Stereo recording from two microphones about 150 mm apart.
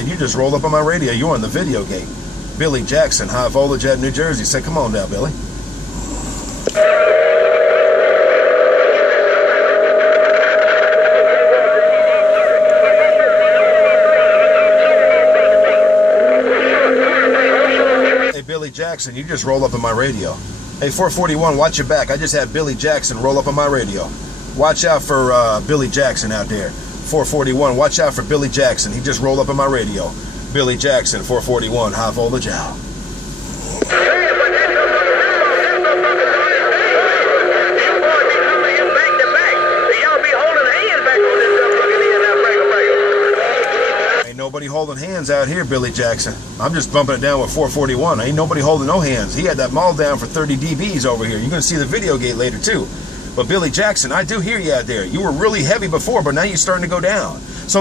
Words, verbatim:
You just rolled up on my radio. You're on the video gate. Billy Jackson, High Voltage at New Jersey. Say, come on down, Billy. Hey, Billy Jackson, you just rolled up on my radio. Hey, four forty-one, watch your back. I just had Billy Jackson roll up on my radio. Watch out for uh, Billy Jackson out there. four forty-one, watch out for Billy Jackson. He just rolled up on my radio. Billy Jackson, four forty-one, High Voltage out. Ain't nobody holding hands out here, Billy Jackson. I'm just bumping it down with four forty-one. Ain't nobody holding no hands. He had that maul down for thirty D Bs over here. You're going to see the video gate later, too. But Billy Jackson, I do hear you out there. You were really heavy before, but now you're starting to go down. So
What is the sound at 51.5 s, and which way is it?
Speech, 25° left (ahead or behind).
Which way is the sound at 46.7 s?
5° right (ahead or behind).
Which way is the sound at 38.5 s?
5° right (ahead or behind).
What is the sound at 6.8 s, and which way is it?
Train, 5° right (ahead or behind).